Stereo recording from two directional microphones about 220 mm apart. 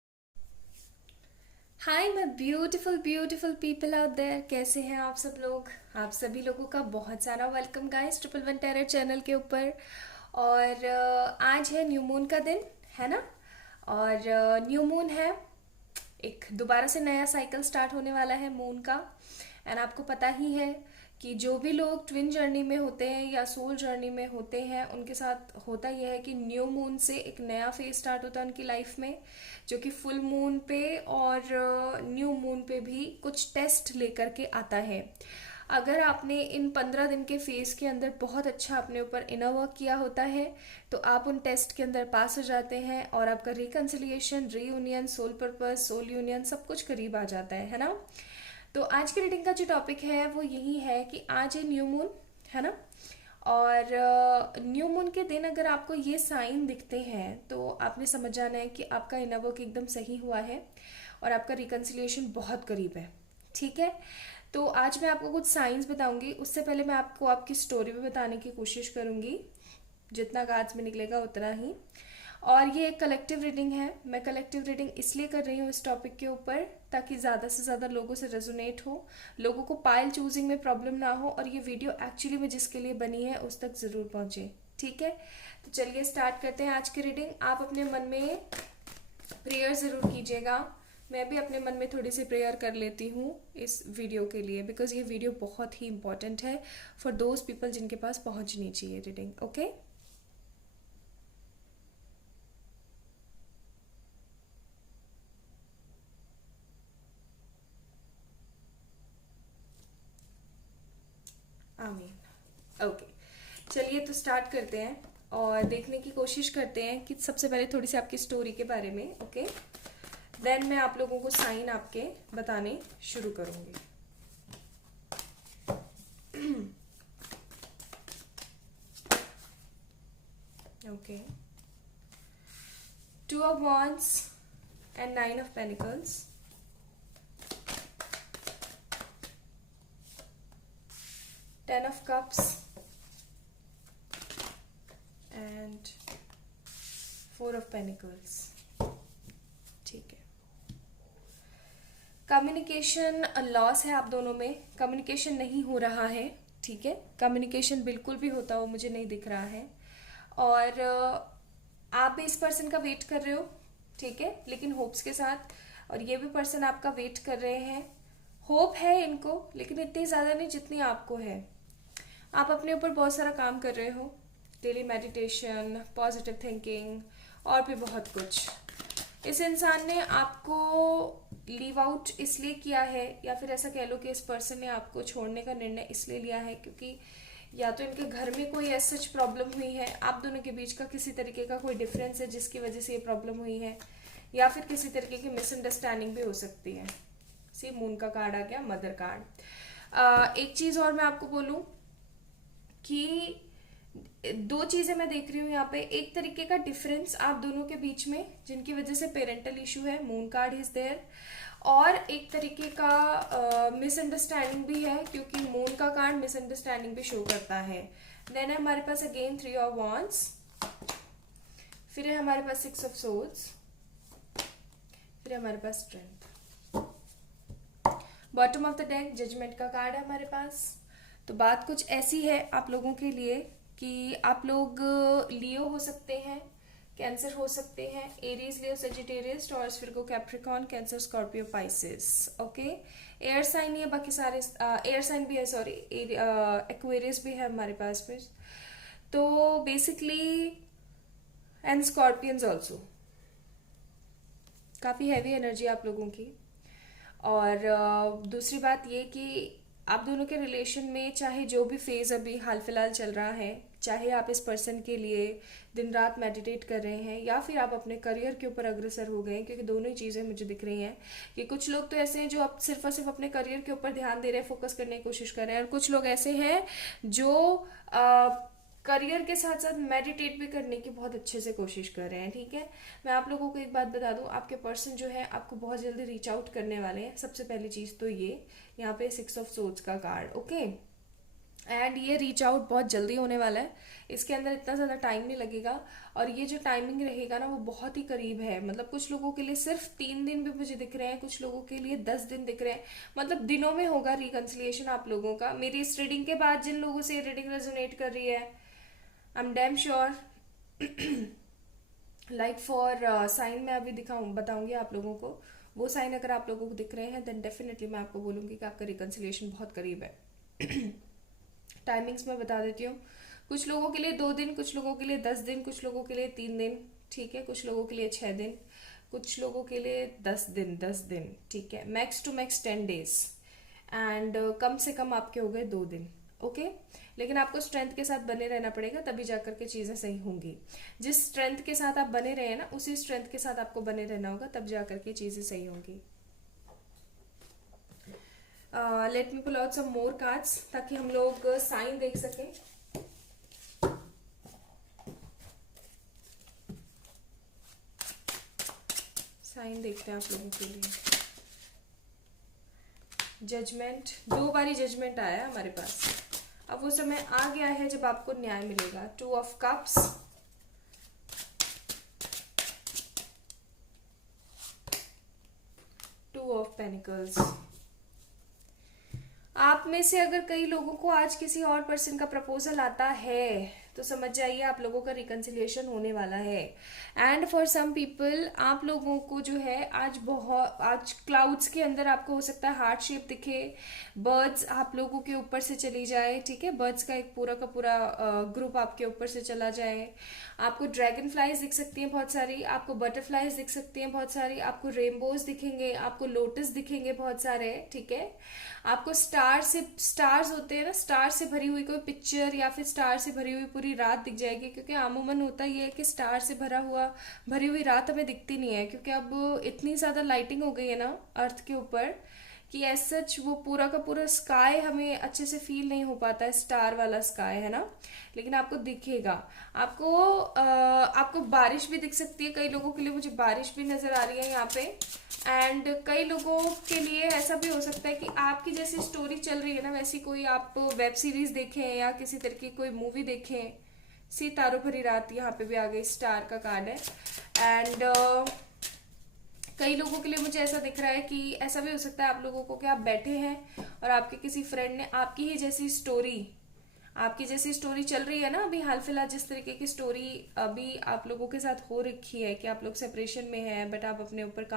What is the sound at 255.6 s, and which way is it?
A woman's voice, 45° right (ahead or behind).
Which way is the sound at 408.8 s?
45° right (ahead or behind).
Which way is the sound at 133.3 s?
45° right (ahead or behind).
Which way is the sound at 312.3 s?
40° right (ahead or behind).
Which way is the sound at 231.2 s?
40° right (ahead or behind).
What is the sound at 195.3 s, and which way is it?
A woman's voice, 45° right (ahead or behind).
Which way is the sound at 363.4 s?
45° right (ahead or behind).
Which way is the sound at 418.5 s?
45° right (ahead or behind).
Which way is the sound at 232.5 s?
45° right (ahead or behind).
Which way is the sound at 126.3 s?
50° right (ahead or behind).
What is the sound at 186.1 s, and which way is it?
A woman's voice, 45° right (ahead or behind).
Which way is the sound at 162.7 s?
45° right (ahead or behind).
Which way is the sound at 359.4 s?
50° right (ahead or behind).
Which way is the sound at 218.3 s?
45° right (ahead or behind).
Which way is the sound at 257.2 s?
45° right (ahead or behind).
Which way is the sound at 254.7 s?
45° right (ahead or behind).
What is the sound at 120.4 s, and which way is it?
Speech, 45° right (ahead or behind).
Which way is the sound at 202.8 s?
40° right (ahead or behind).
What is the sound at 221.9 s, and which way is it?
A woman's voice, 45° right (ahead or behind).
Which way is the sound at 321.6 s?
45° right (ahead or behind).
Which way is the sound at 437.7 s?
45° right (ahead or behind).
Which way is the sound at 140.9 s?
10° right (ahead or behind).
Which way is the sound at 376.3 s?
45° right (ahead or behind).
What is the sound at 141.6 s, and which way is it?
A woman's voice, 45° right (ahead or behind).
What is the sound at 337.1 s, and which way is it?
A woman's voice, 45° right (ahead or behind).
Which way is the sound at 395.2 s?
45° right (ahead or behind).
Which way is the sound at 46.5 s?
45° right (ahead or behind).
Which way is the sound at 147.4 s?
45° right (ahead or behind).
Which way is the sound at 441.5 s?
50° right (ahead or behind).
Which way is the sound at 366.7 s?
50° right (ahead or behind).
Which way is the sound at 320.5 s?
40° right (ahead or behind).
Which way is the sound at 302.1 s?
45° right (ahead or behind).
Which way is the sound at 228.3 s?
50° right (ahead or behind).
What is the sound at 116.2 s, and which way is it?
Speech, 50° right (ahead or behind).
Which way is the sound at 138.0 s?
15° right (ahead or behind).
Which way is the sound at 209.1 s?
45° right (ahead or behind).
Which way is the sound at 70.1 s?
45° right (ahead or behind).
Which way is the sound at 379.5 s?
50° right (ahead or behind).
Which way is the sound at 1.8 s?
45° right (ahead or behind).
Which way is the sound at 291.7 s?
45° right (ahead or behind).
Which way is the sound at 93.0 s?
45° right (ahead or behind).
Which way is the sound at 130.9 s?
50° right (ahead or behind).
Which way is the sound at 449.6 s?
50° right (ahead or behind).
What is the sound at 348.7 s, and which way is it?
A woman's voice, 50° right (ahead or behind).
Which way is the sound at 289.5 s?
40° right (ahead or behind).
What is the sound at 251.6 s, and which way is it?
A woman's voice, 45° right (ahead or behind).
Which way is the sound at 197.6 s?
45° right (ahead or behind).